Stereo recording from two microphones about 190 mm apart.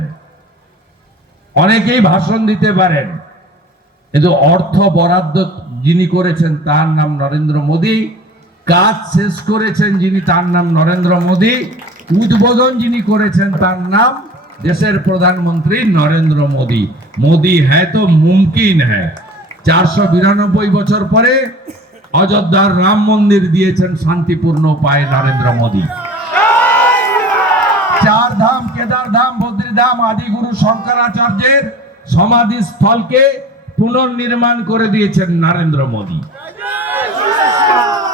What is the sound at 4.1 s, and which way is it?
A man's voice, 60° right (ahead or behind).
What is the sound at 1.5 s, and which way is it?
A man's voice, 60° right (ahead or behind).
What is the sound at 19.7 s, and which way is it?
A man's voice, 60° right (ahead or behind).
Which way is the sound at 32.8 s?
50° right (ahead or behind).